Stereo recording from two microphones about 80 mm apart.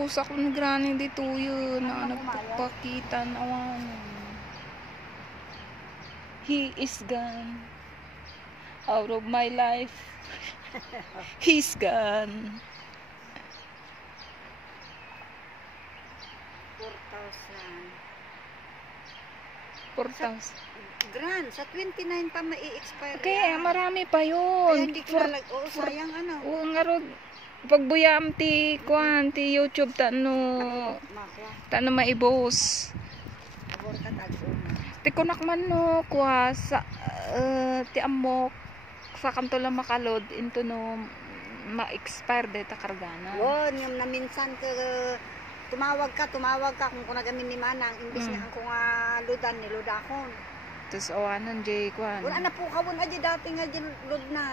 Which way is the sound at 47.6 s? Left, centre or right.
Left.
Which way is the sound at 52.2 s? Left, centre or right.
Left.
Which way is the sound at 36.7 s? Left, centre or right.
Centre.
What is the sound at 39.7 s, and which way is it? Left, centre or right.
Speech, centre.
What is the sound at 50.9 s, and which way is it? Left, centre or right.
Speech, centre.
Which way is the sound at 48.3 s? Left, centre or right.
Left.